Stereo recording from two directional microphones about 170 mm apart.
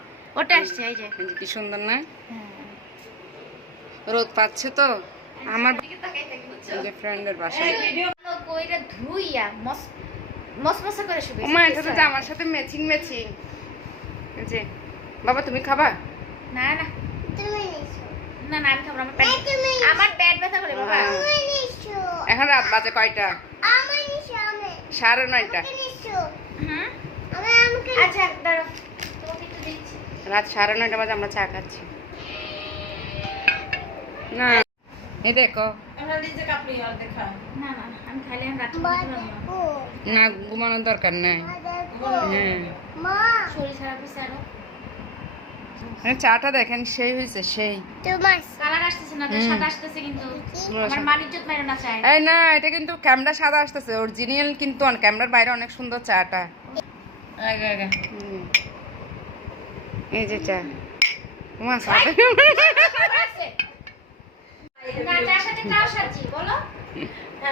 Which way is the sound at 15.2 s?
15° left (ahead or behind).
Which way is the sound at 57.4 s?
75° left (ahead or behind).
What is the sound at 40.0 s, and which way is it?
A woman's voice, 30° right (ahead or behind).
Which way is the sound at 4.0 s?
20° right (ahead or behind).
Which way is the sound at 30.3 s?
10° left (ahead or behind).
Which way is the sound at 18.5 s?
10° right (ahead or behind).